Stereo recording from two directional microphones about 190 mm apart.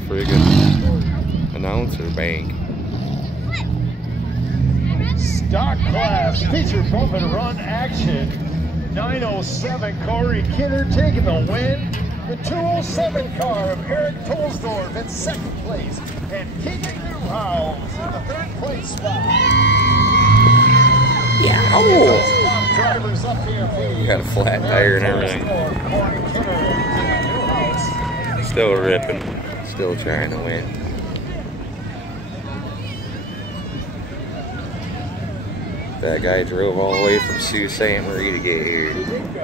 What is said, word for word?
friggin' announcer bank. Stock class feature bump and run action. nine oh seven Corey Kidder taking the win. The two oh seven car of Eric Tolsdorf in second place, and Keegan Newhouse in the third place spot. Yeah. Oh. Drivers up here. You got a flat tire and everything. Still ripping. Still trying to win. That guy drove all the way from Sault Ste. Marie to get here.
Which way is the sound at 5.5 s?
5° left (ahead or behind).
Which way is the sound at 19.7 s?
70° left (ahead or behind).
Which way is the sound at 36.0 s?
25° left (ahead or behind).